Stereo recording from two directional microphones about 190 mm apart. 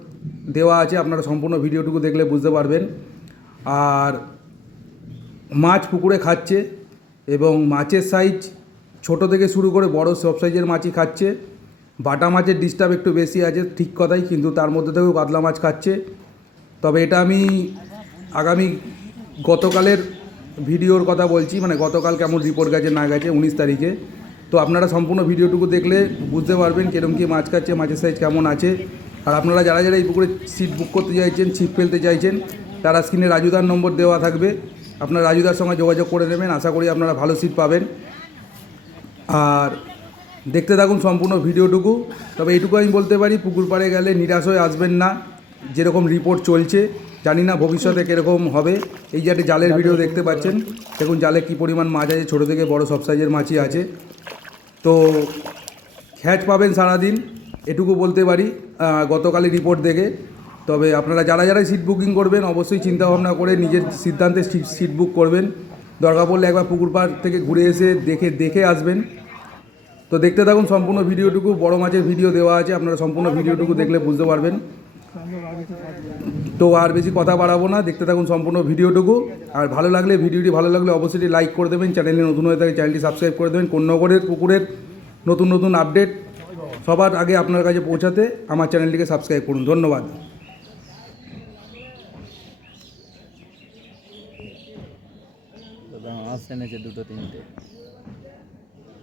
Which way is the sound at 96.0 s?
50° right (ahead or behind).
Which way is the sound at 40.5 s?
15° left (ahead or behind).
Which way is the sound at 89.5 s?
5° left (ahead or behind).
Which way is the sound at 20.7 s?
15° left (ahead or behind).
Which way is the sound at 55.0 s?
10° right (ahead or behind).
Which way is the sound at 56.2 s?
15° left (ahead or behind).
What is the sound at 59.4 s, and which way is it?
A man's voice, 15° left (ahead or behind).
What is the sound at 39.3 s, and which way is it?
Speech, 20° left (ahead or behind).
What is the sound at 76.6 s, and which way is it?
A man's voice, 15° left (ahead or behind).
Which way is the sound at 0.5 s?
15° left (ahead or behind).